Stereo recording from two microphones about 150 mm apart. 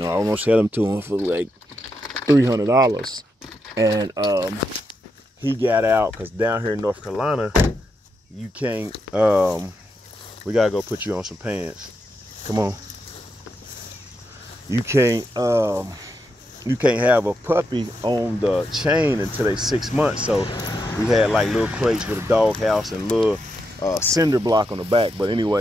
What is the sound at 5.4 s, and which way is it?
Speech, 15° right (ahead or behind).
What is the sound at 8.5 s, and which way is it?
Speech, 10° right (ahead or behind).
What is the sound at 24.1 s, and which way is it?
Speech, 25° right (ahead or behind).